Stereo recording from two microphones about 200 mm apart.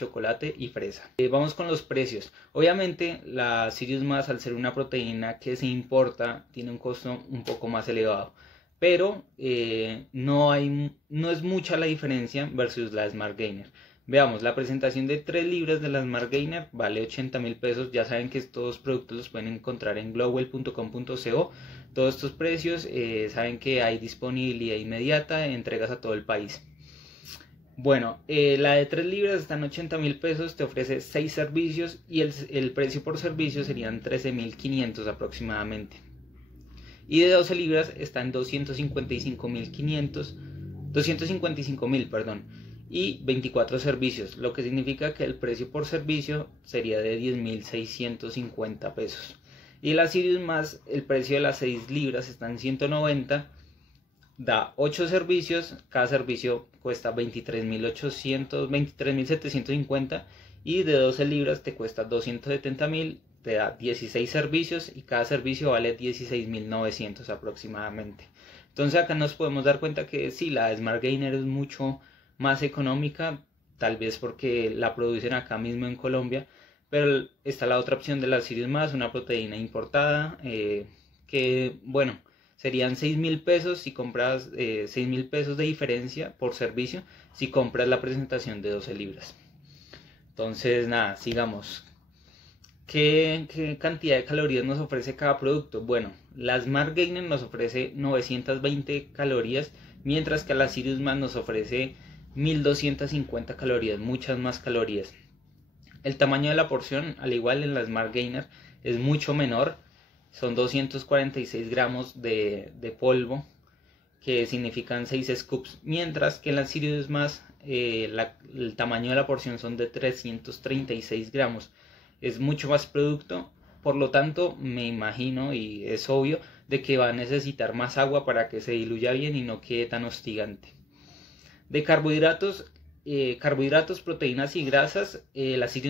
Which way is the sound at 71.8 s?
25° left (ahead or behind).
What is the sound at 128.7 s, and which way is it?
Speech, 5° right (ahead or behind).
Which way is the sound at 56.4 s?
45° left (ahead or behind).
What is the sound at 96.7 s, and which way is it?
Speech, 5° right (ahead or behind).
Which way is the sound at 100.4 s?
Centre (ahead or behind).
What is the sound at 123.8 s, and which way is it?
Speech, 40° left (ahead or behind).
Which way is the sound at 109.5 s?
35° left (ahead or behind).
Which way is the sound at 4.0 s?
40° left (ahead or behind).